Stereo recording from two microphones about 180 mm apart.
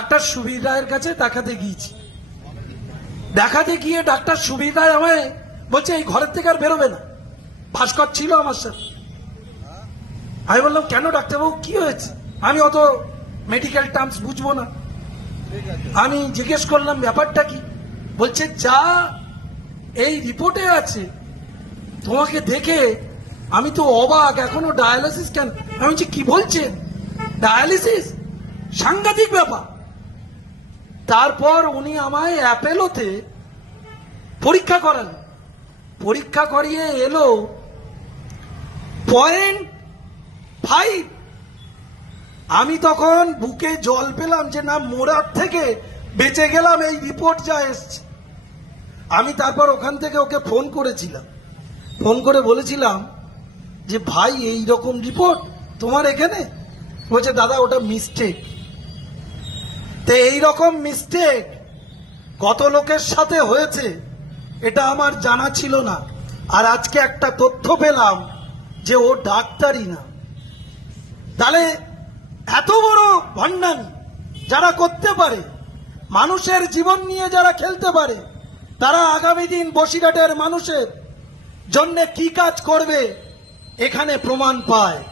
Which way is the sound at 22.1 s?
25° left (ahead or behind).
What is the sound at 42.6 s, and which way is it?
Speech, 20° left (ahead or behind).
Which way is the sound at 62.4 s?
20° left (ahead or behind).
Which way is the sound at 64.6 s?
25° left (ahead or behind).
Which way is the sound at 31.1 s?
25° left (ahead or behind).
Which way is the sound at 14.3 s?
20° left (ahead or behind).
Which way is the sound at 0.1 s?
20° left (ahead or behind).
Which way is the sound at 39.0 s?
20° left (ahead or behind).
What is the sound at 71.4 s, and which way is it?
A man's voice, 20° left (ahead or behind).